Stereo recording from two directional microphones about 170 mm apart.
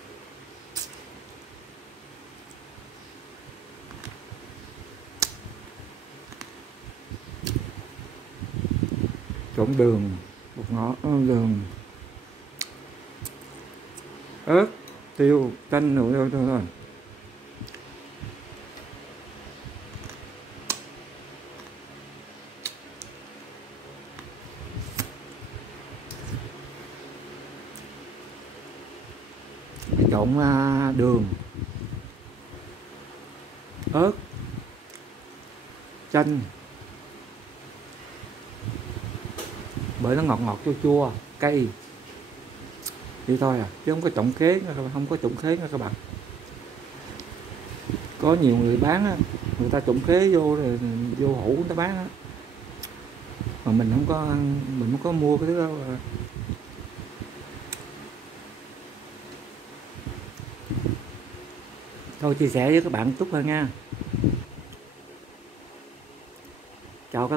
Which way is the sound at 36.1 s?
20° right (ahead or behind).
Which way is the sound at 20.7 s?
15° right (ahead or behind).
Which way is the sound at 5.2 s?
20° right (ahead or behind).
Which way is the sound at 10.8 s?
20° right (ahead or behind).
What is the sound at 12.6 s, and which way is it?
Tick, 20° right (ahead or behind).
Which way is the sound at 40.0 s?
10° right (ahead or behind).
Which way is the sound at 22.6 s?
15° right (ahead or behind).